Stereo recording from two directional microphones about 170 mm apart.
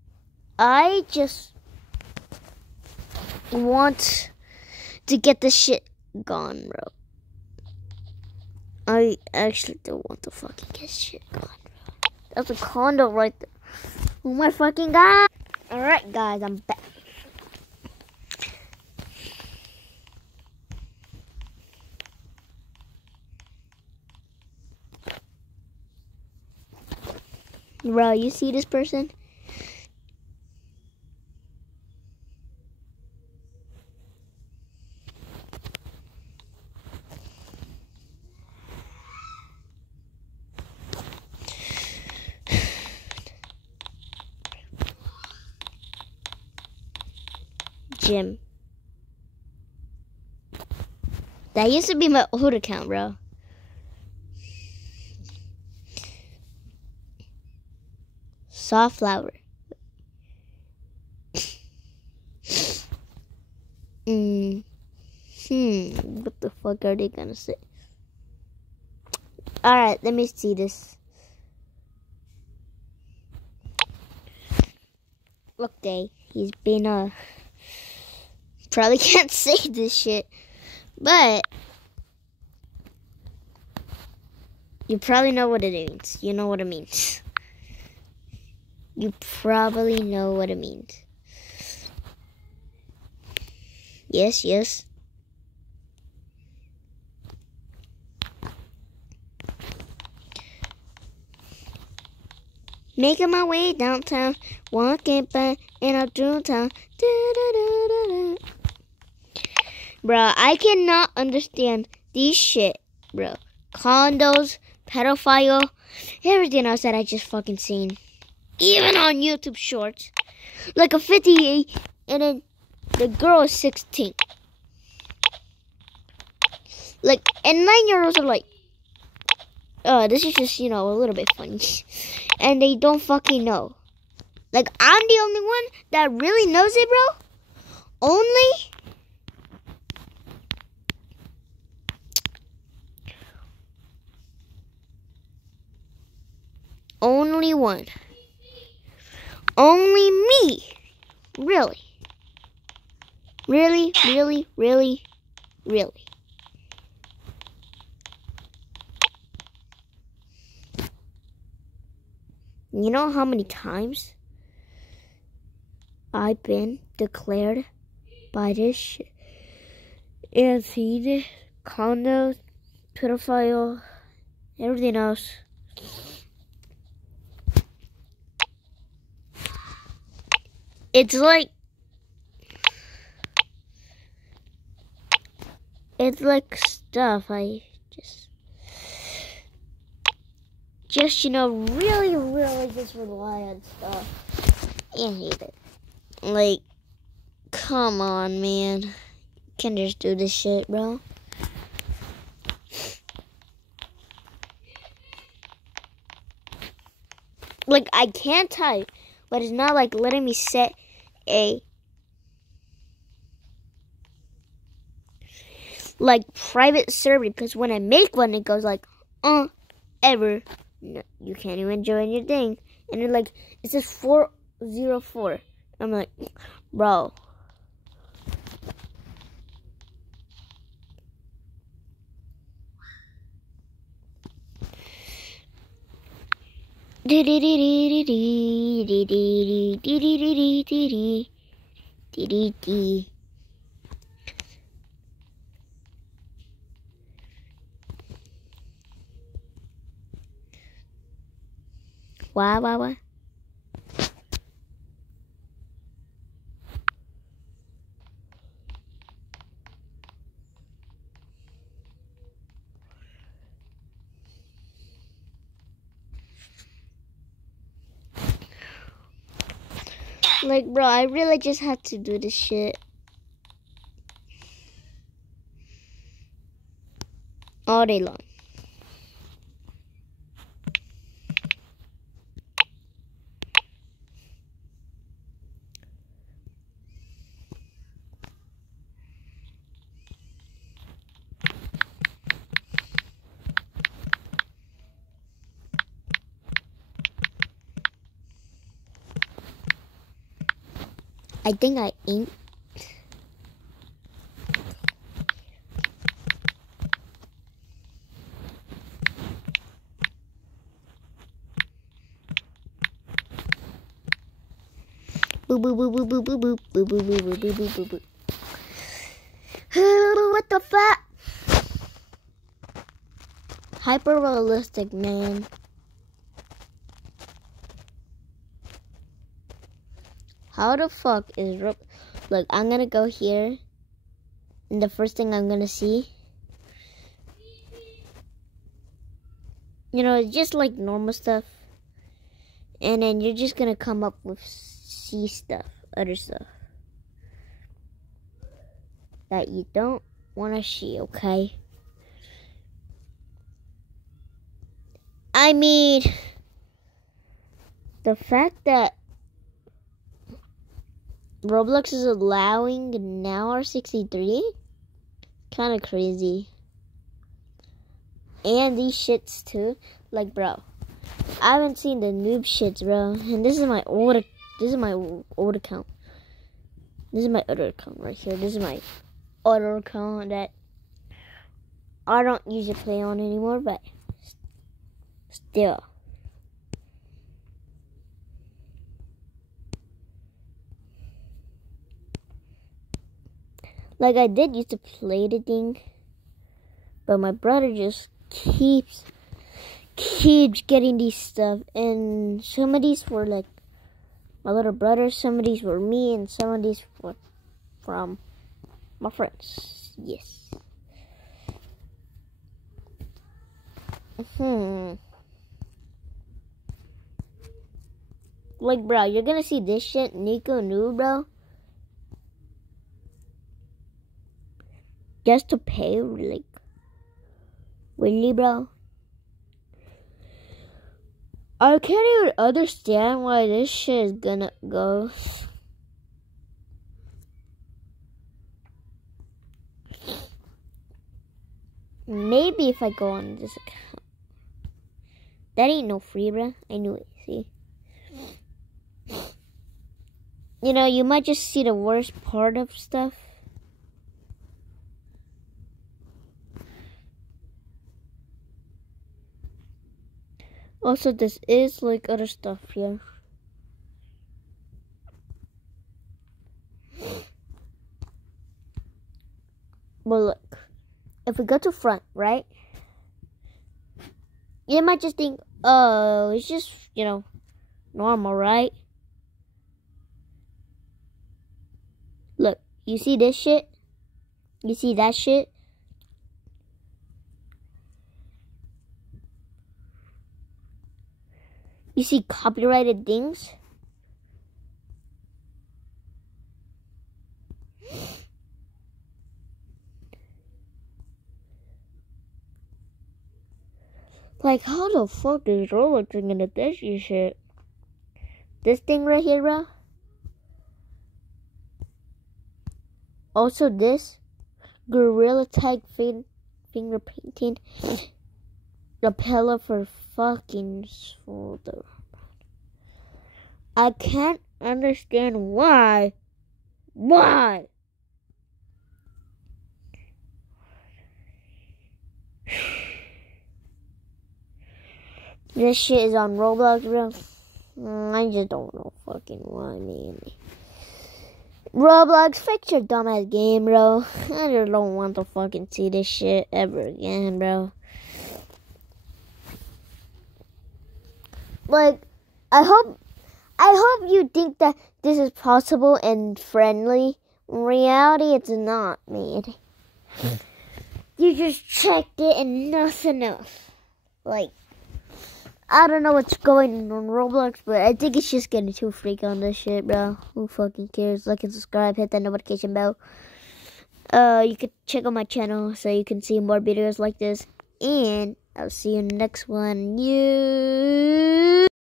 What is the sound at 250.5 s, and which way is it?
Whispering, 15° left (ahead or behind).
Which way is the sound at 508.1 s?
35° right (ahead or behind).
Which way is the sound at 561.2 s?
10° right (ahead or behind).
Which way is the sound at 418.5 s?
30° right (ahead or behind).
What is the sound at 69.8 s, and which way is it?
A woman's voice, 20° left (ahead or behind).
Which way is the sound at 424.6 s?
30° right (ahead or behind).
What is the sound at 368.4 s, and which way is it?
Speech, 30° right (ahead or behind).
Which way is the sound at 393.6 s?
30° right (ahead or behind).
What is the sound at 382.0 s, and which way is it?
Speech, 10° right (ahead or behind).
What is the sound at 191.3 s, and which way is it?
Speech, centre (ahead or behind).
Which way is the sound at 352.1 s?
30° right (ahead or behind).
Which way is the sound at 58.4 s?
5° left (ahead or behind).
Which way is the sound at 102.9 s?
10° left (ahead or behind).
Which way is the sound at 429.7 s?
35° right (ahead or behind).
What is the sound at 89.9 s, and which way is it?
Speech, 40° left (ahead or behind).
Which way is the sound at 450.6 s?
25° right (ahead or behind).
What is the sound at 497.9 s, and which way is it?
Gasp, 25° right (ahead or behind).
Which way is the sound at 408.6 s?
Centre (ahead or behind).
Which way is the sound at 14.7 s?
10° left (ahead or behind).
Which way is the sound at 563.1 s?
35° right (ahead or behind).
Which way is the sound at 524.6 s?
50° right (ahead or behind).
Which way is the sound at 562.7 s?
50° right (ahead or behind).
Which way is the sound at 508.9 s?
20° right (ahead or behind).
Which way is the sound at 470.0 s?
25° right (ahead or behind).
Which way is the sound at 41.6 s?
15° left (ahead or behind).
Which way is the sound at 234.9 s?
5° right (ahead or behind).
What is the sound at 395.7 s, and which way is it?
Speech, 30° right (ahead or behind).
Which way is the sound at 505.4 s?
45° right (ahead or behind).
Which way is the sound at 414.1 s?
25° right (ahead or behind).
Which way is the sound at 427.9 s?
35° right (ahead or behind).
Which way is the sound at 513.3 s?
20° right (ahead or behind).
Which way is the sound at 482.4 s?
30° right (ahead or behind).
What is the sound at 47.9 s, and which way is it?
Speech, 10° left (ahead or behind).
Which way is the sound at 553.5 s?
20° right (ahead or behind).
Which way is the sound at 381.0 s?
10° right (ahead or behind).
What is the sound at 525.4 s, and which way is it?
A woman's voice, 35° right (ahead or behind).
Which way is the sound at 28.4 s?
10° left (ahead or behind).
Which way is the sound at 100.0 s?
Centre (ahead or behind).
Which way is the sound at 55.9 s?
10° left (ahead or behind).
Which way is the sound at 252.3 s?
15° left (ahead or behind).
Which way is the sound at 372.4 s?
25° right (ahead or behind).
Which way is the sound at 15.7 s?
15° right (ahead or behind).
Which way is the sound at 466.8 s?
30° right (ahead or behind).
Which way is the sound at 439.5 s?
35° right (ahead or behind).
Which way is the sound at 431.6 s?
25° right (ahead or behind).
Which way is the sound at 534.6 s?
45° right (ahead or behind).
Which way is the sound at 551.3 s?
20° right (ahead or behind).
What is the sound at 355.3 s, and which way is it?
A woman's voice, 35° right (ahead or behind).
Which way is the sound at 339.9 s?
30° right (ahead or behind).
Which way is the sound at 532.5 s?
55° right (ahead or behind).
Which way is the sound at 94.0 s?
15° left (ahead or behind).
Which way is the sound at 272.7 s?
Centre (ahead or behind).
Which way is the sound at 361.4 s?
30° right (ahead or behind).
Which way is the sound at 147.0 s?
Centre (ahead or behind).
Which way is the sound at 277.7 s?
10° left (ahead or behind).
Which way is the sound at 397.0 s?
25° right (ahead or behind).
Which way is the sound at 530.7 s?
35° right (ahead or behind).